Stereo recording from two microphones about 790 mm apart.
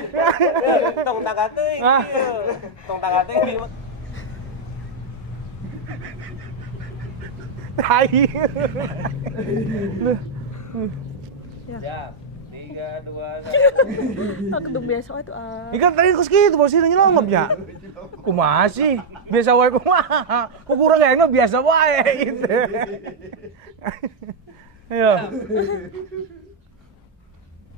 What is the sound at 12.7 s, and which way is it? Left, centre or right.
Speech, right.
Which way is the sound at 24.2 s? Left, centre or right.
Right.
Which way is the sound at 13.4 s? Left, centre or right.
Centre.